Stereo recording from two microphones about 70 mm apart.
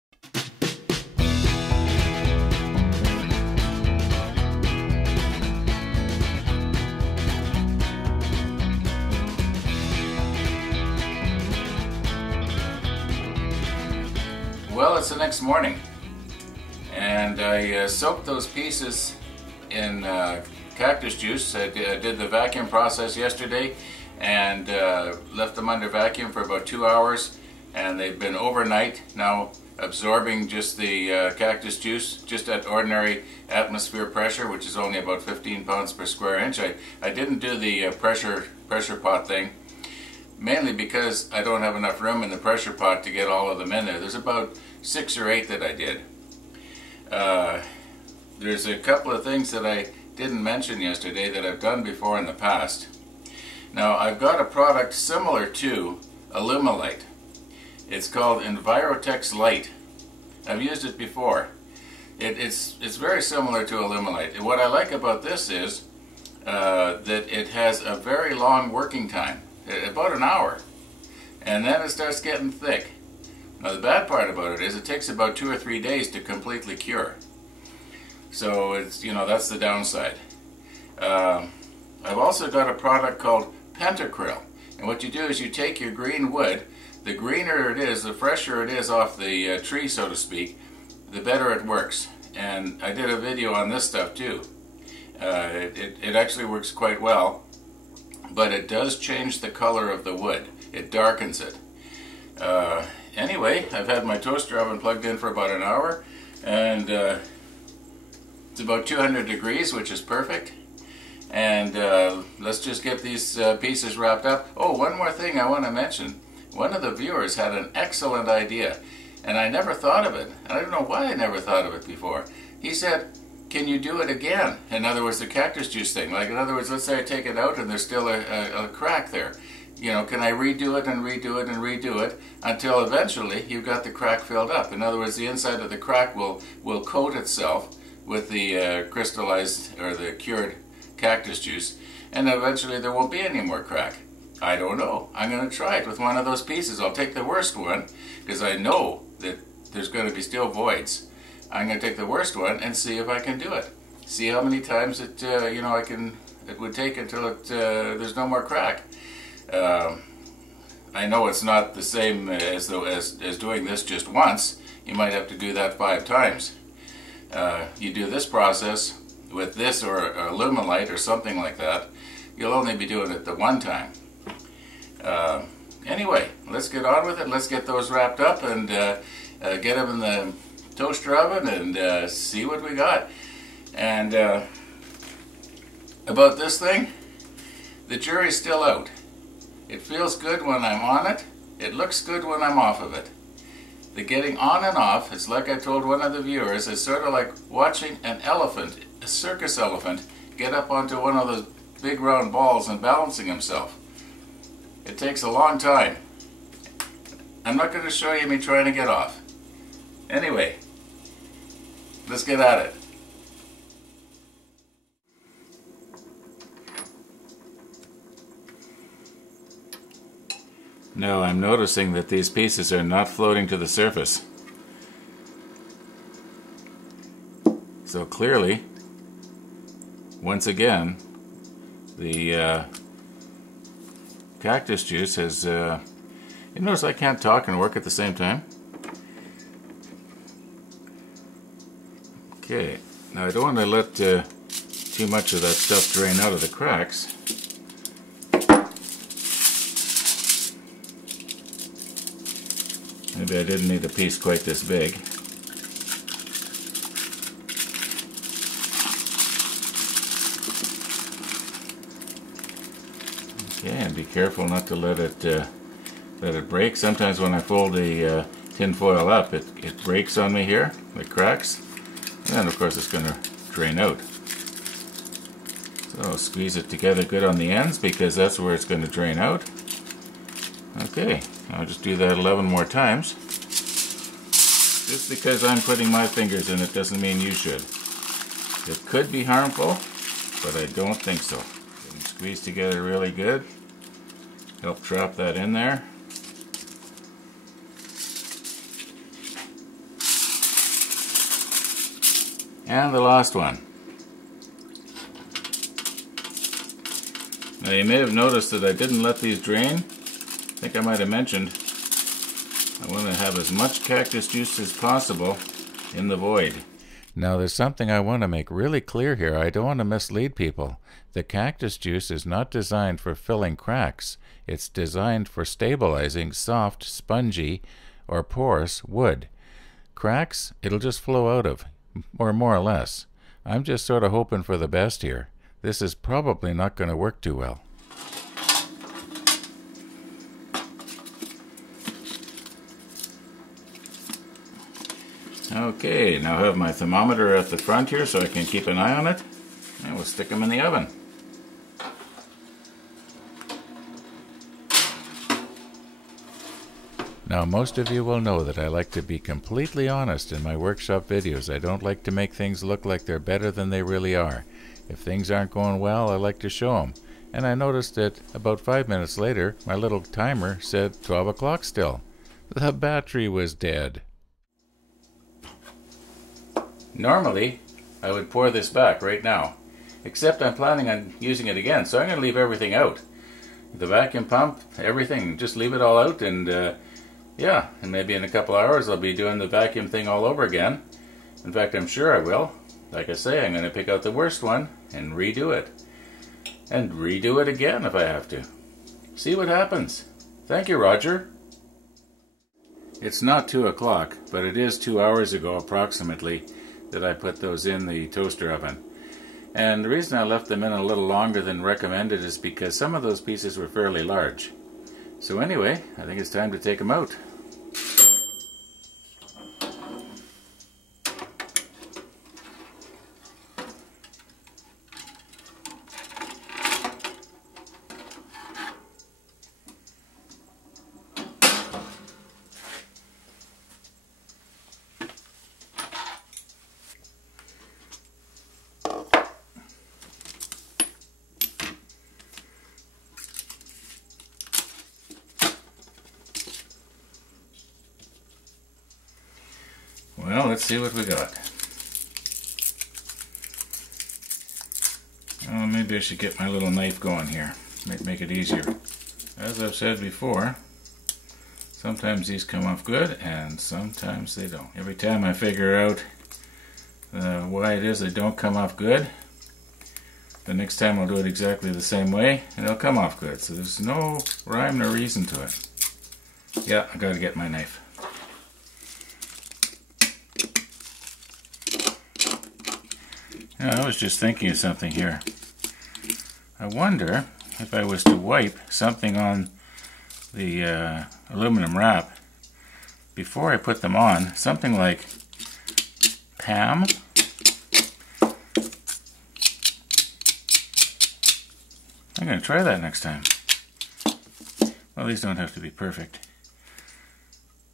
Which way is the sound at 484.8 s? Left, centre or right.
Left.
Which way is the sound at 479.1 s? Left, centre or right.
Centre.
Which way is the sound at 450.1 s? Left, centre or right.
Left.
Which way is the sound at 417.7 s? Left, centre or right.
Left.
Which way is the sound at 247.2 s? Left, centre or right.
Left.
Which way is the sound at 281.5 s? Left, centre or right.
Left.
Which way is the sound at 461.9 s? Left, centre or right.
Left.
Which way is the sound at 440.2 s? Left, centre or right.
Centre.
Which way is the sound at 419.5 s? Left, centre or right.
Centre.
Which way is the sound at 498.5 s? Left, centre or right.
Centre.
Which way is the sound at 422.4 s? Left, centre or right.
Centre.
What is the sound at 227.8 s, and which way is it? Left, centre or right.
Speech, left.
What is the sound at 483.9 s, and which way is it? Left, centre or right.
Speech, left.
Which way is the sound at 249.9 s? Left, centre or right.
Centre.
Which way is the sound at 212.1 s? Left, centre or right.
Centre.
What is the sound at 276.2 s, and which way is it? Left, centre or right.
Speech, left.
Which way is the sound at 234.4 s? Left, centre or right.
Left.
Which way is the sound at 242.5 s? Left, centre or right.
Left.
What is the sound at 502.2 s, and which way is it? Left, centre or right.
Speech, left.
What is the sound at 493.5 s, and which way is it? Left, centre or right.
Speech, left.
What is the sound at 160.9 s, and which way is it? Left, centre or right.
Speech, centre.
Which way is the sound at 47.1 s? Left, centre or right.
Centre.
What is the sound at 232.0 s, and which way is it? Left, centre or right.
Speech, left.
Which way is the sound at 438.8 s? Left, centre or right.
Centre.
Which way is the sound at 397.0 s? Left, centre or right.
Left.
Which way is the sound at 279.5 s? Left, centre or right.
Centre.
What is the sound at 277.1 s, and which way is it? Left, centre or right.
Speech, left.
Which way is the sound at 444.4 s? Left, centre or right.
Left.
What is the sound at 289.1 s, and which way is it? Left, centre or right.
Speech, left.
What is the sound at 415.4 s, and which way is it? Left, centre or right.
Speech, right.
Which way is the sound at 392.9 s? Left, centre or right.
Left.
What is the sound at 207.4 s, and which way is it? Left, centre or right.
Speech, centre.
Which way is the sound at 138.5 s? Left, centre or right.
Centre.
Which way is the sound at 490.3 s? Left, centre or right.
Left.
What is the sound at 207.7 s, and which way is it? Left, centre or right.
Speech, centre.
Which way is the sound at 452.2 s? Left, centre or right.
Left.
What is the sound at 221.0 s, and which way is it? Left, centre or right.
Speech, left.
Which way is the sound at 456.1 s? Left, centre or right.
Left.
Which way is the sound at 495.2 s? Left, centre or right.
Centre.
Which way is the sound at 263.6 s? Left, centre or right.
Left.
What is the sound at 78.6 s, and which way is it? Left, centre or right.
Speech, centre.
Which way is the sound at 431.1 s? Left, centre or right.
Centre.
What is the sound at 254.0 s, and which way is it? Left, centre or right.
Speech, left.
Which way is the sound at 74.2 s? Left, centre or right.
Centre.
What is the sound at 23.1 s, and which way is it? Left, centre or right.
Speech, centre.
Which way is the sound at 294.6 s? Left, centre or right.
Left.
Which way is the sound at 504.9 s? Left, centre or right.
Left.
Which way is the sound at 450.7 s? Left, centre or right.
Left.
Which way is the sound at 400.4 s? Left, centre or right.
Left.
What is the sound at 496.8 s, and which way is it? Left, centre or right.
Typewriter, centre.